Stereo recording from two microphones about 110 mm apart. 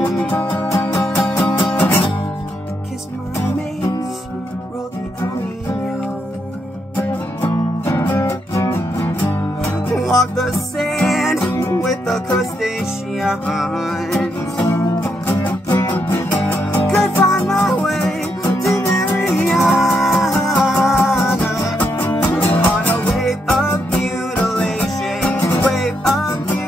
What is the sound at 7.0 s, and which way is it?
Music, 20° left (ahead or behind).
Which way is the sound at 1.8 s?
15° left (ahead or behind).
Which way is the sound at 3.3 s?
25° left (ahead or behind).